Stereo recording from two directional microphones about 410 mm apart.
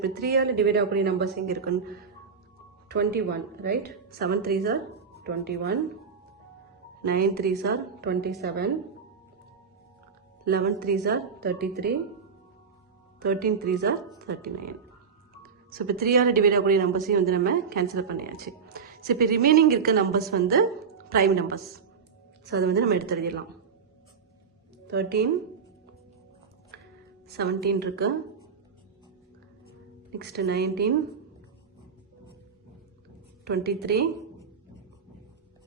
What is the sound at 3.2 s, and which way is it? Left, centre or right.
Speech, right.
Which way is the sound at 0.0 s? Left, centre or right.
Right.